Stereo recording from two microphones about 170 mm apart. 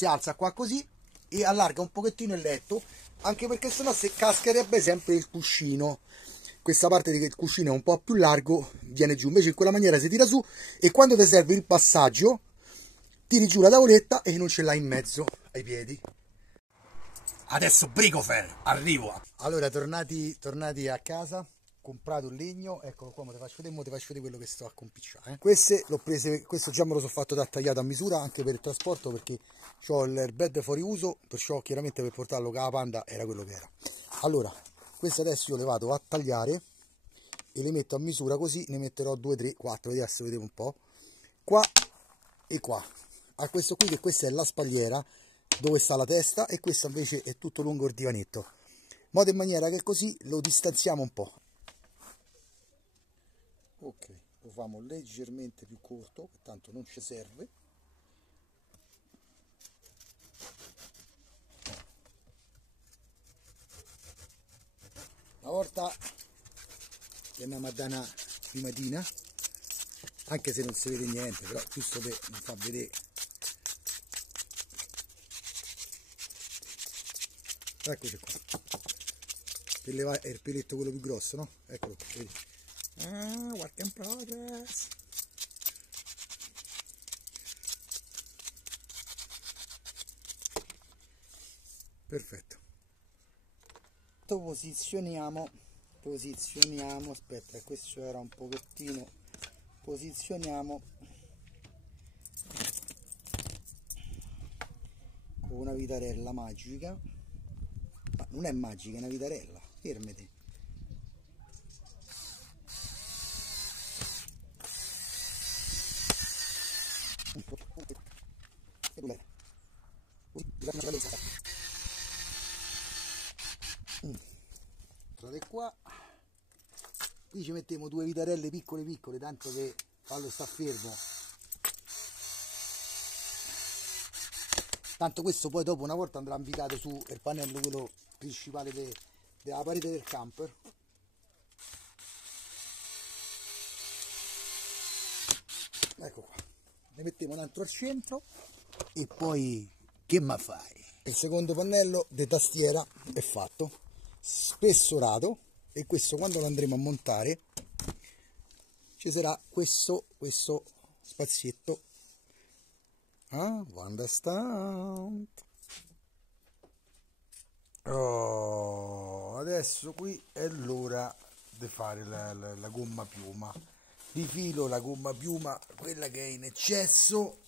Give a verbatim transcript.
si alza qua così e allarga un pochettino il letto, anche perché sennò se cascherebbe sempre il cuscino. Questa parte del cuscino è un po' più largo, viene giù, invece in quella maniera si tira su e quando ti serve il passaggio tiri giù la tavoletta e non ce l'hai in mezzo ai piedi. Adesso Bricofer, arrivo. Allora, tornati, tornati a casa, comprato il legno, eccolo qua, mo te faccio vedere, mo te faccio vedere quello che sto a compicciare. Eh. Queste l'ho prese, questo già me lo sono fatto da tagliato a misura anche per il trasporto, perché ho l'airbed fuori uso, perciò chiaramente per portarlo a Panda era quello che era. Allora, queste adesso io le vado a tagliare e le metto a misura, così ne metterò due, tre, quattro, adesso vedete un po', qua e qua. A questo qui, che questa è la spalliera dove sta la testa e questo invece è tutto lungo il divanetto, modo in maniera che così lo distanziamo un po'. Ok, lo facciamo leggermente più corto, tanto non ci serve. Una volta che andiamo a dare una primatina, anche se non si vede niente, però giusto per non far vedere. Eccoci qua, per levare il peletto quello più grosso, no? Eccolo qua, vedi? Ah, work in progress. Perfetto. Posizioniamo, posizioniamo, aspetta, questo era un pochettino, posizioniamo con una vitarella magica, ma non è magica, è una vitarella, fermati. Entrate qua, qui ci mettiamo due vitarelle piccole piccole, tanto che farlo sta fermo, tanto questo poi dopo una volta andrà invitato su il pannello quello principale de, della parete del camper. Ecco qua, ne mettiamo un altro al centro e poi che ma fai? Il secondo pannello di tastiera è fatto, spessorato, e questo quando lo andremo a montare ci sarà questo, questo spazietto. Ah, understand. Oh, adesso qui è l'ora di fare la, la, la gomma piuma. Rifilo la gomma piuma, quella che è in eccesso,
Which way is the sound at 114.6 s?
15° left (ahead or behind).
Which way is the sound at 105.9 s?
15° right (ahead or behind).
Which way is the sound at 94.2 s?
5° right (ahead or behind).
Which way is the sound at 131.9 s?
25° left (ahead or behind).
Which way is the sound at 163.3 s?
35° left (ahead or behind).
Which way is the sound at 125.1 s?
Centre (ahead or behind).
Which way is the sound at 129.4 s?
20° left (ahead or behind).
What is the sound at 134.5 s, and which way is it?
Speech, centre (ahead or behind).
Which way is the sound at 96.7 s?
25° right (ahead or behind).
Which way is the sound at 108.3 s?
5° right (ahead or behind).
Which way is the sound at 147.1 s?
35° right (ahead or behind).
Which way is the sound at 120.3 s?
15° right (ahead or behind).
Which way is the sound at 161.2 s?
50° left (ahead or behind).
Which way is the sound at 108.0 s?
5° left (ahead or behind).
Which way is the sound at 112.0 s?
15° left (ahead or behind).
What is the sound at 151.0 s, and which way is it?
Speech, 35° left (ahead or behind).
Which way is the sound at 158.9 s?
35° left (ahead or behind).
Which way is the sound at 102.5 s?
35° left (ahead or behind).